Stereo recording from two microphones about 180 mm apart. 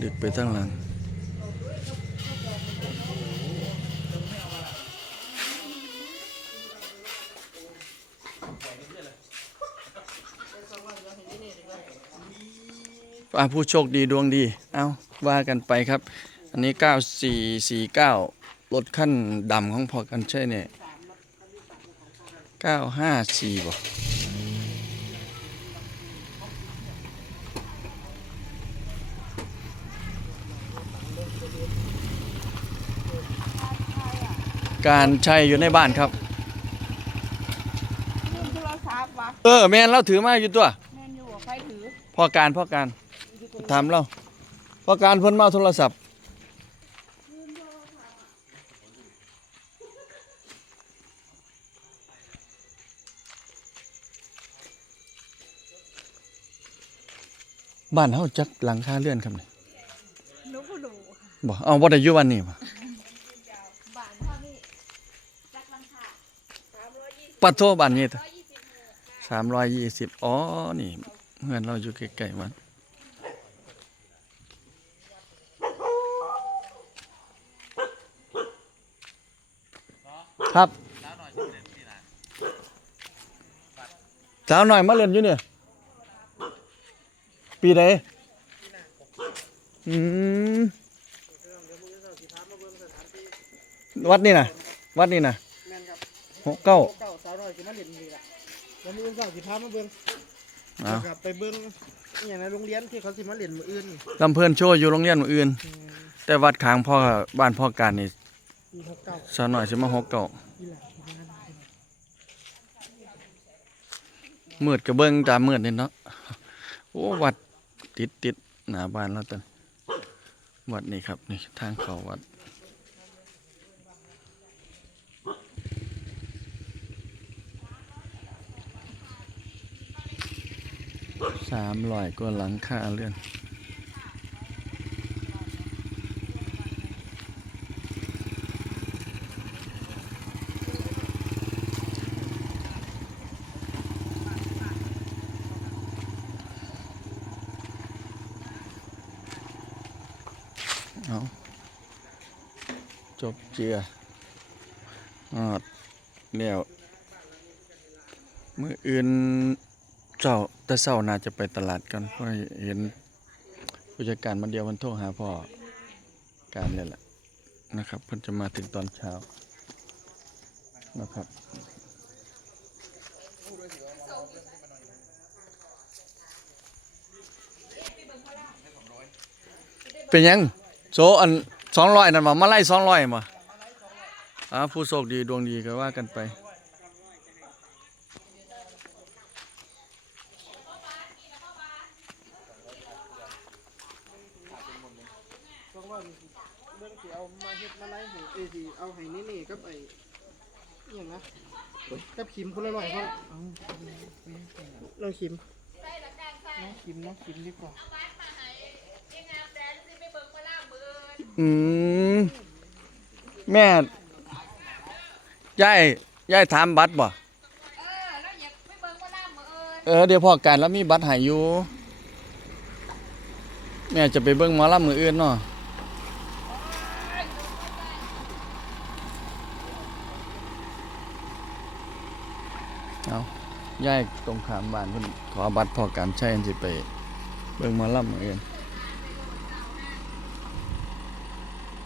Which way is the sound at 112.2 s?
40° left (ahead or behind).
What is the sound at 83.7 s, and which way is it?
Clip-clop, 5° left (ahead or behind).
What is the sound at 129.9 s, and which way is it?
Vehicle, 30° right (ahead or behind).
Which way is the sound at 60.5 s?
15° right (ahead or behind).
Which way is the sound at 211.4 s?
20° left (ahead or behind).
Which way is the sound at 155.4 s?
10° right (ahead or behind).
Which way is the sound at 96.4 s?
20° left (ahead or behind).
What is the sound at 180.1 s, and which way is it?
Speech, 20° right (ahead or behind).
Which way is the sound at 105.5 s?
5° left (ahead or behind).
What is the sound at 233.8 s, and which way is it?
Speech, 25° right (ahead or behind).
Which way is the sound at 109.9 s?
15° right (ahead or behind).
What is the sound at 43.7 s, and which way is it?
Speech, 5° left (ahead or behind).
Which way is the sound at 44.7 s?
20° left (ahead or behind).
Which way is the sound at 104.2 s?
15° right (ahead or behind).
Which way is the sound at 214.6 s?
75° right (ahead or behind).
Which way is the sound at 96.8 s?
50° left (ahead or behind).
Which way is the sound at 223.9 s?
25° right (ahead or behind).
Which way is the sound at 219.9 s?
25° right (ahead or behind).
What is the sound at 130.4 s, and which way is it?
Vehicle, 50° right (ahead or behind).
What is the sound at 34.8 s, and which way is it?
Speech, centre (ahead or behind).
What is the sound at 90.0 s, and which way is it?
Speech, 25° left (ahead or behind).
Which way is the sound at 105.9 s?
15° right (ahead or behind).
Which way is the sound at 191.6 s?
30° left (ahead or behind).